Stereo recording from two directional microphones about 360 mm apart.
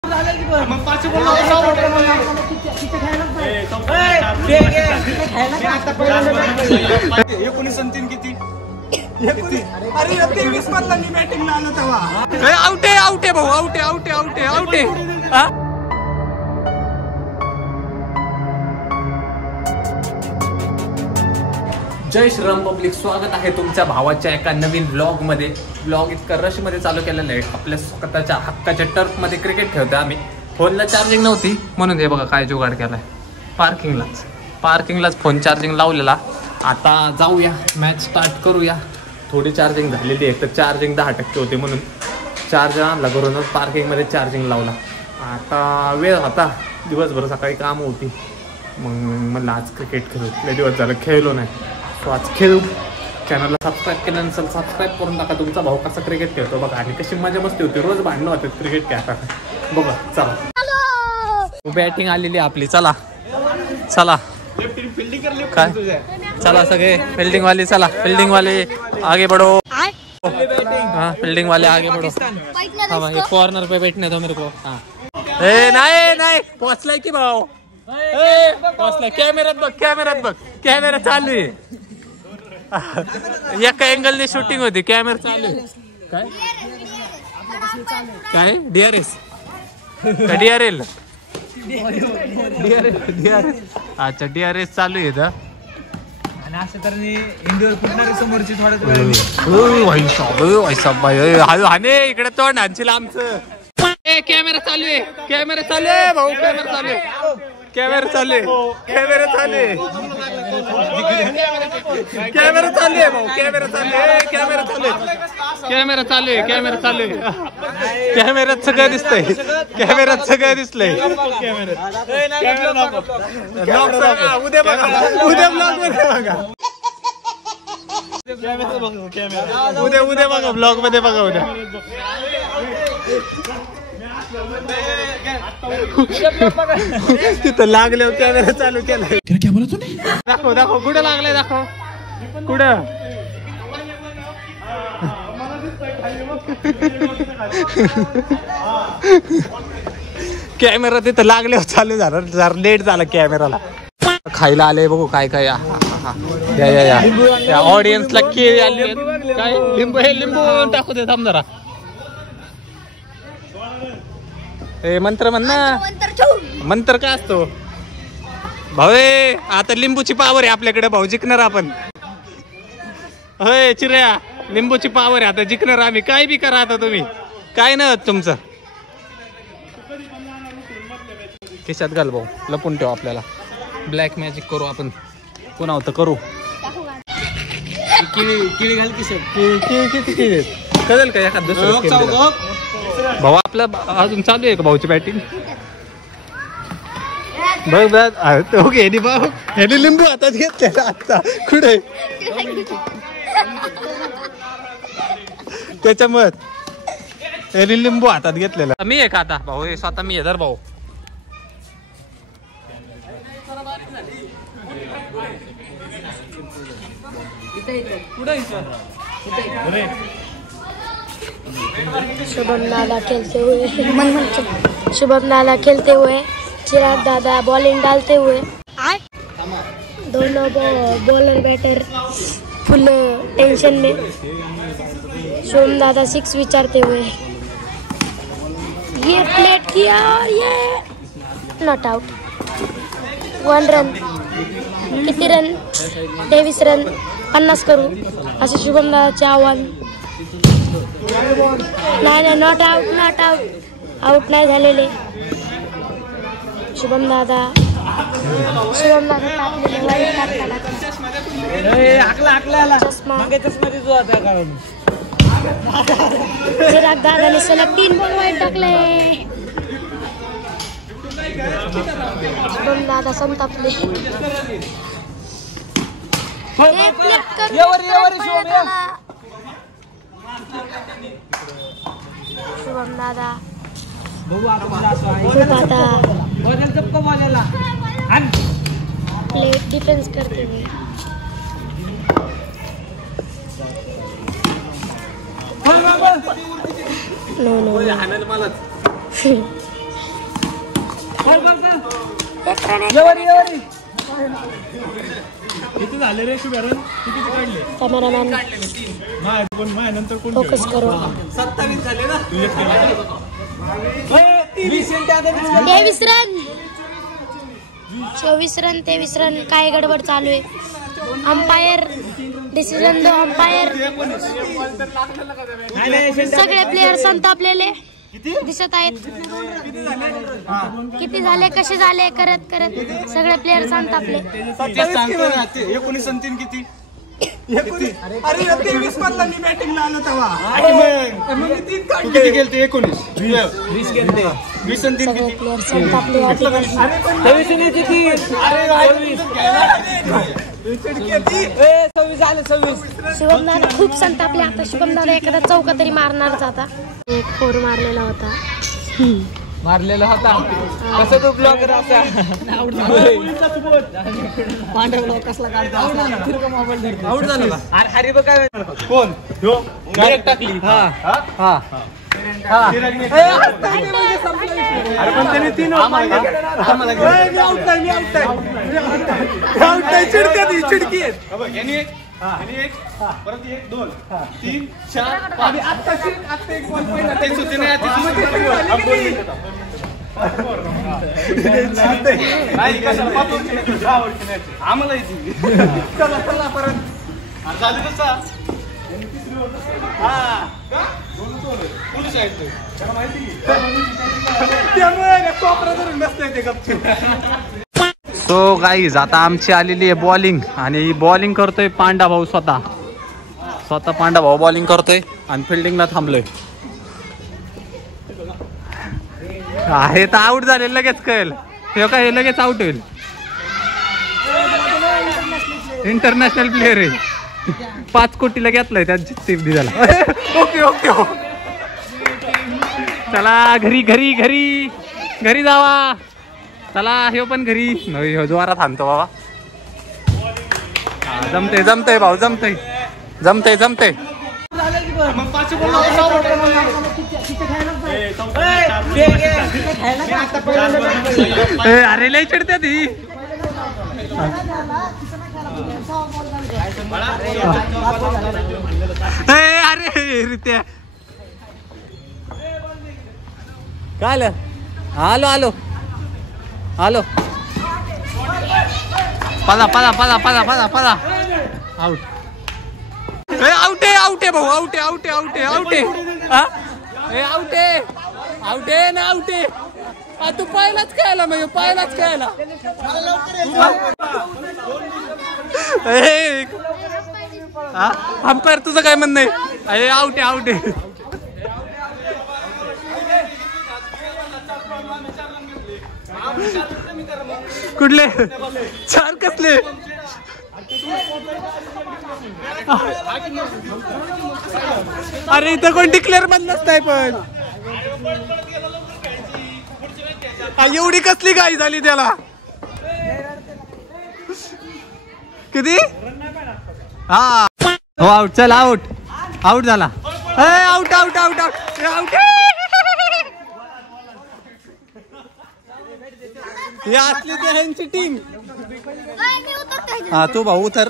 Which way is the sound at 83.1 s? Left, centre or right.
Centre.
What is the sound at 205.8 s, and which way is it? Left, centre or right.
Speech, left.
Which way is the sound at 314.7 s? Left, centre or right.
Centre.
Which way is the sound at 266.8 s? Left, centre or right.
Centre.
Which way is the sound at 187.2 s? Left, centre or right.
Centre.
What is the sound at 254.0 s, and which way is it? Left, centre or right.
Speech, centre.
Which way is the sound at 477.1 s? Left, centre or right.
Centre.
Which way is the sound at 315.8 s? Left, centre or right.
Centre.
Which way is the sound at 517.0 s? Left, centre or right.
Centre.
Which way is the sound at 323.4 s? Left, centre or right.
Centre.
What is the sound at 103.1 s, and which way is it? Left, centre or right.
A man's voice, centre.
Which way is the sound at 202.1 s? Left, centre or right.
Centre.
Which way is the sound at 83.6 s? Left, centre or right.
Centre.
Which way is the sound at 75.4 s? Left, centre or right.
Centre.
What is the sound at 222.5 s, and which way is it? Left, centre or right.
A child's voice, centre.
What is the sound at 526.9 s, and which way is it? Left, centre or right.
A man's voice, right.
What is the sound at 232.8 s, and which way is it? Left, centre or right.
Speech, centre.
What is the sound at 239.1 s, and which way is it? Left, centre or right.
A woman's voice, centre.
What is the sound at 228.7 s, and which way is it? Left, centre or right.
Speech, centre.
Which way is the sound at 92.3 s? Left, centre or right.
Left.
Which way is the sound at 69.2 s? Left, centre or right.
Centre.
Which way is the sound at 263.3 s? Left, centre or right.
Centre.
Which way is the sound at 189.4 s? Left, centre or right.
Centre.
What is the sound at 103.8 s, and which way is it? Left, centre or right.
Speech, centre.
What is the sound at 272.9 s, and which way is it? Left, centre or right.
Speech, centre.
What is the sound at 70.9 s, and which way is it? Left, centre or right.
A man's voice, centre.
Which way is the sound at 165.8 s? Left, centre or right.
Centre.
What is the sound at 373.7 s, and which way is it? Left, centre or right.
A man's voice, centre.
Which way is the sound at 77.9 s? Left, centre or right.
Centre.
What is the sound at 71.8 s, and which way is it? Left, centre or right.
Speech, centre.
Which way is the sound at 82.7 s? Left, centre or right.
Centre.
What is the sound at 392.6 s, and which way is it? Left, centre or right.
A man's voice, centre.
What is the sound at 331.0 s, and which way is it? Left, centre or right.
A woman's voice, right.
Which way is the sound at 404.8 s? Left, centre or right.
Centre.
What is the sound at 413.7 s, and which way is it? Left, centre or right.
Speech, centre.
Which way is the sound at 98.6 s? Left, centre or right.
Left.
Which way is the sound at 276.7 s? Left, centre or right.
Centre.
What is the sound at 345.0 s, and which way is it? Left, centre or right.
Speech, centre.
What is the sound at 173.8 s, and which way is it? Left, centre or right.
A man's voice, centre.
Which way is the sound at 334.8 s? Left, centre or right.
Centre.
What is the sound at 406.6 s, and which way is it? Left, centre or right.
A man's voice, left.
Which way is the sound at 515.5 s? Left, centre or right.
Centre.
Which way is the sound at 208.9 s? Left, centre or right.
Centre.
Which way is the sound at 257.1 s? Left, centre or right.
Centre.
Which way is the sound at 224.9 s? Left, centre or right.
Centre.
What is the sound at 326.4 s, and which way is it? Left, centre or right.
A woman's voice, right.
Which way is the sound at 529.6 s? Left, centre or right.
Centre.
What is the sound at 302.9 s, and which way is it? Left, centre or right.
A man's voice, centre.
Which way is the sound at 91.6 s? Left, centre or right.
Left.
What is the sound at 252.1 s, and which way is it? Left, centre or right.
A woman's voice, centre.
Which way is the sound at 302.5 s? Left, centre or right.
Centre.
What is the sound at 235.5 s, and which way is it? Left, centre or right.
A woman's voice, centre.